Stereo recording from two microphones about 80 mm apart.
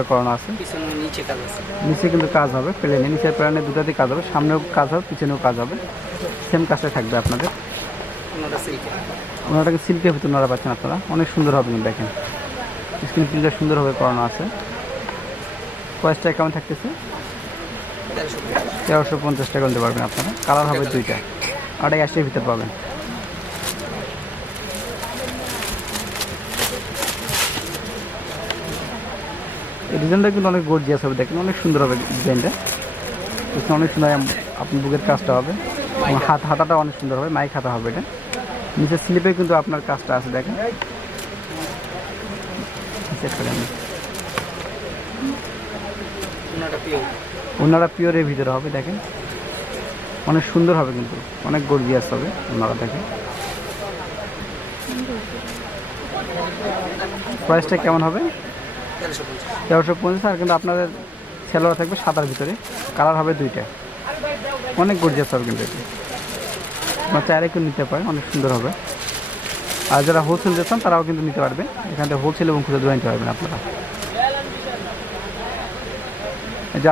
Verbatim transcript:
করানো আছে, পিছনে নিচে কাজ আছে, নিচে কিন্তু কাজ হবে প্লেনে, নিচের প্লেনে দুটাতেই কাজ হবে, সামনেও কাজ হবে পিছনেও কাজ হবে, সেম কাজটা থাকবে আপনাদের। ওনাটাকে সিল্কের ভিতরে ওনারা পাচ্ছেন আপনারা, অনেক সুন্দর হবে কিন্তু দেখেন স্ক্রিন প্রিন্টটা সুন্দরভাবে করানো আছে। প্রাইসটা কেমন থাকতেছে? তেরোশো পঞ্চাশ টাকা নিতে পারবেন আপনারা। কালার হবে দুইটা, আড়াই আশির ভিতরে পাবেন। এই ডিজাইনটা কিন্তু অনেক গর্জিয়াস হবে, দেখেন অনেক সুন্দর হবে ডিজাইনটা, অনেক সুন্দর আপনার বুকের কাজটা হবে এবং হাত হাতাটা অনেক সুন্দর হবে, মাইক হাতা হবে এটা। নিচে স্লিপে কিন্তু আপনার কাজটা আছে দেখেন, ওনারা পিওরের ভিতরে হবে দেখেন, অনেক সুন্দর হবে কিন্তু অনেক গর্জিয়াস হবে ওনারা দেখেন। প্রাইসটা কেমন হবে? তেরোশো পঞ্চাশ। আর কিন্তু আপনাদের সেলোয়ার থাকবে সাদার ভিতরে, কালার হবে দুইটা, অনেক গর্জিয়াস হবে কিন্তু এটা, আপনার চাইলে কিন্তু নিতে পারেন, অনেক সুন্দর হবে। আর যারা হোলসেল দিচ্ছেন তারাও কিন্তু নিতে পারবেন, এখান থেকে হোলসেল এবং খুচরা নিতে পারবেন আপনারা।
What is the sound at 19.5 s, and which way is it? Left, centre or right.
Speech, left.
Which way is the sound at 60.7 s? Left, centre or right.
Left.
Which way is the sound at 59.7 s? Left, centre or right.
Left.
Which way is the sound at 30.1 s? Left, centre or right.
Left.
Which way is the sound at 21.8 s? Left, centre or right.
Left.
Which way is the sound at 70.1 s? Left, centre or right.
Left.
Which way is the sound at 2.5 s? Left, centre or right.
Centre.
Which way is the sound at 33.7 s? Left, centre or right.
Left.